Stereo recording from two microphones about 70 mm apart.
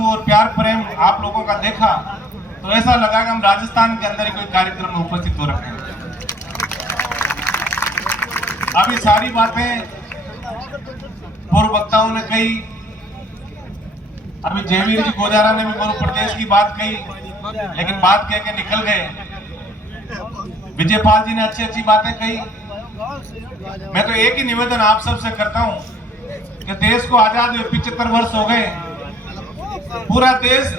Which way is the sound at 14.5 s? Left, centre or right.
Left.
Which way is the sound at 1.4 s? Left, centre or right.
Left.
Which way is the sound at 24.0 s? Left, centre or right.
Left.